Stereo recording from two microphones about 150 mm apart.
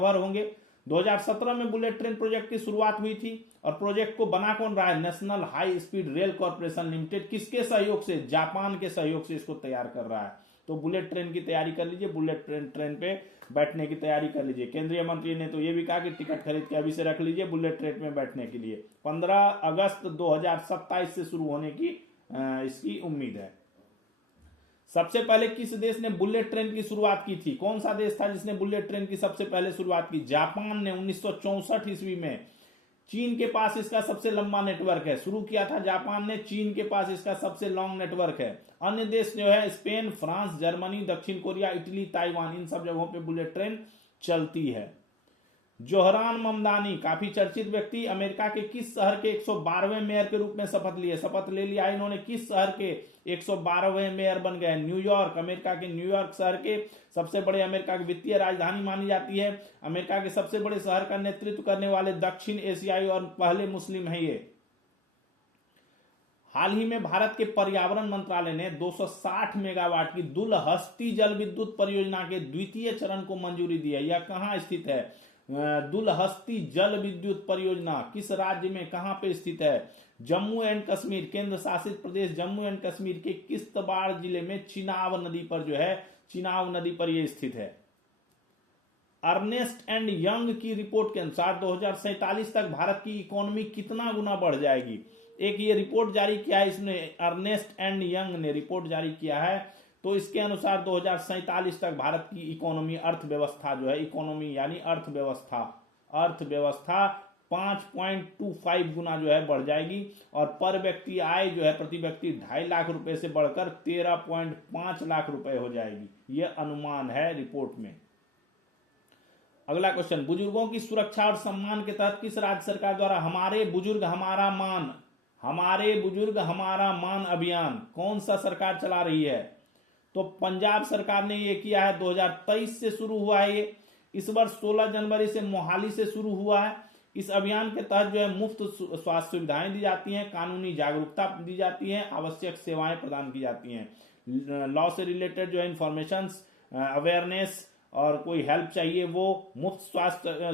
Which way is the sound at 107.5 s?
55° left (ahead or behind).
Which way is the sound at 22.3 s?
55° left (ahead or behind).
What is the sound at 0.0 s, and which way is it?
Speech, 60° left (ahead or behind).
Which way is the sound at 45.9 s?
55° left (ahead or behind).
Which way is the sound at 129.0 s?
60° left (ahead or behind).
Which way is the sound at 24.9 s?
55° left (ahead or behind).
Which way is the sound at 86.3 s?
55° left (ahead or behind).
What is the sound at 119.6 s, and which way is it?
Speech, 55° left (ahead or behind).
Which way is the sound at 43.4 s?
60° left (ahead or behind).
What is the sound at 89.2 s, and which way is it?
Speech, 60° left (ahead or behind).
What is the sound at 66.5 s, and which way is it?
Speech, 55° left (ahead or behind).